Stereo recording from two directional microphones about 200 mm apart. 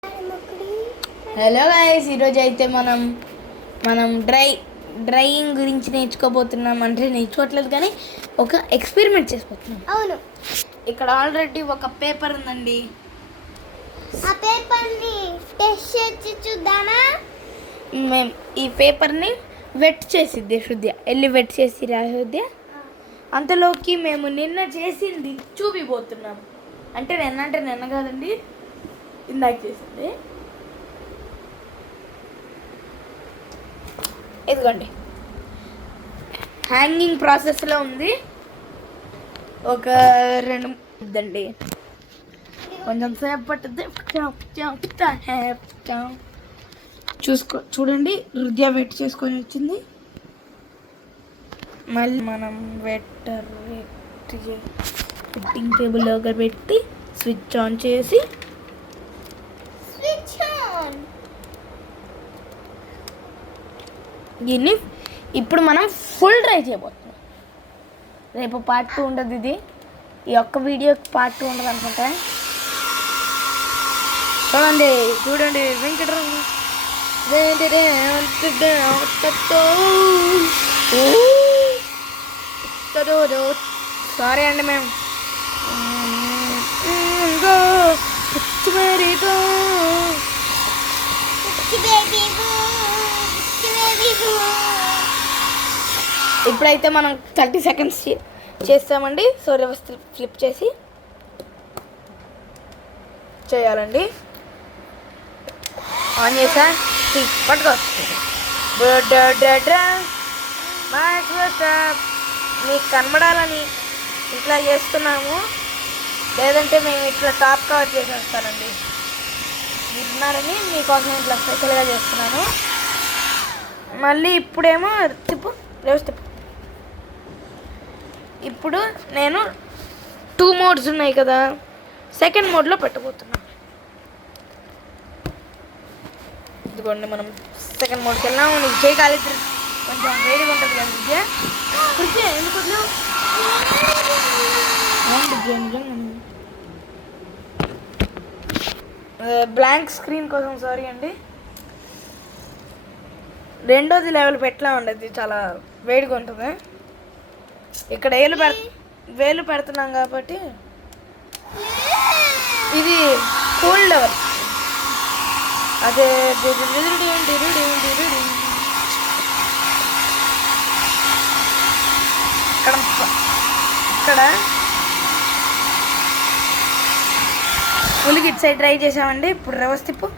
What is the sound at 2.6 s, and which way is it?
A woman's voice, 50° left (ahead or behind).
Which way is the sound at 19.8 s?
60° right (ahead or behind).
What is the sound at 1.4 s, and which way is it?
A woman's voice, 45° left (ahead or behind).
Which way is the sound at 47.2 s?
25° left (ahead or behind).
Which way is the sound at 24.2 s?
30° right (ahead or behind).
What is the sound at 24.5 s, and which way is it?
A woman's voice, 15° right (ahead or behind).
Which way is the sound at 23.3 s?
15° right (ahead or behind).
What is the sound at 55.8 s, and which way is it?
Speech, 10° left (ahead or behind).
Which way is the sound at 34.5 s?
30° left (ahead or behind).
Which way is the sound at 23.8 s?
Centre (ahead or behind).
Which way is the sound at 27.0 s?
5° right (ahead or behind).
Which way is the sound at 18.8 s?
45° right (ahead or behind).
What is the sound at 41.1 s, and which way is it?
Speech, 10° left (ahead or behind).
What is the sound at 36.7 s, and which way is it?
A woman's voice, 20° right (ahead or behind).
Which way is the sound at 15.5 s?
20° left (ahead or behind).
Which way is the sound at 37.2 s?
10° right (ahead or behind).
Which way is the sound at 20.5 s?
45° right (ahead or behind).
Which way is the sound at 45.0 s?
5° left (ahead or behind).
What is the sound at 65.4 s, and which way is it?
A woman's voice, 55° left (ahead or behind).